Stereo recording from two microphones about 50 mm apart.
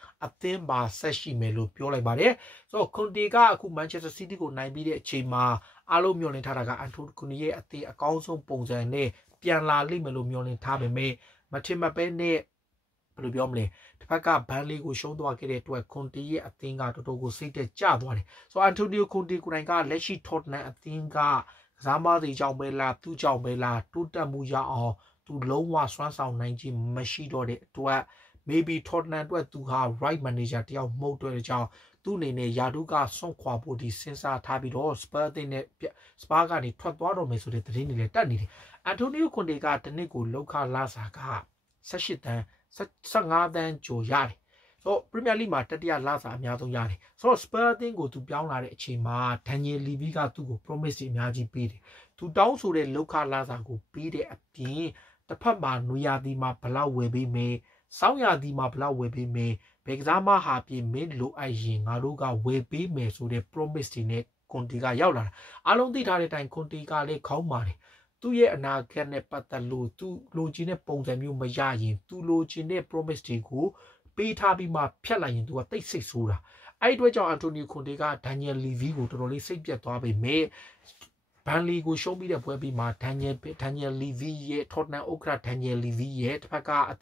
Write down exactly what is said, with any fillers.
a thing by Sashi Melo, Pure like Bade. So Contiga, who Manchester City could nine be Chima, Alo Mion Taraga, and told Kunie at the council Ponza and Ne, Pianla Limelo Mion Tabe May, Matima Bene, Rubiomle. Paka Bali go show to a kid to a Conti, a thing out to go sit a jadwale. So Antonio Conti Kuranga, let she taught a thing. Zama the Jaubela, two Jaubela, Tuta Muja or to Lowa Swans out ninety Mashido to a maybe Tottenham to her right manager, the motor jaw, two nene Yaduga, some quabody since our tabido, spurred in a spagani, Totwado Meso de Trini Tani. Antonio Condiga, the Nico local Lazaga, Sashita, Sanga than Joyari. So, Premier League, Tatia Laza, Miato Yari. So, Spurting go to Biana Chima, Tanya Liviga to go promise him Yaji Pidi. To down so the local Laza go Pidi at the Pama Nuya di Mapala Webby me, Sauya di Mapala Webby me, Pexama happy made look Ajin, Aruga Webby me, so they promised in it, Contiga Yala. Along the time Contiga le Kaumari. Two years now can a patalu, two logine pongs and you majayin, two logine promised to go. Beta be my pella into a take six sura. I do Antonio Contiga, Daniel Livigo to only say that to be made. Panly go show me the webby my Daniel Daniel Livy, Tottenham Okra, Daniel Livy, Paka.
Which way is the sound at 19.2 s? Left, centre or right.
Left.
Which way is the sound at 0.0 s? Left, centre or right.
Centre.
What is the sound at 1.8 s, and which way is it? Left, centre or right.
Speech, left.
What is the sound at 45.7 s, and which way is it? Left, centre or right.
Speech, left.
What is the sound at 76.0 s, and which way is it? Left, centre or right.
Speech, left.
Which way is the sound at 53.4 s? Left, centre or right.
Left.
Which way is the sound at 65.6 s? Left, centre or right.
Left.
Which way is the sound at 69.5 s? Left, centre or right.
Left.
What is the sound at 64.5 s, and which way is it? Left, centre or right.
Speech, centre.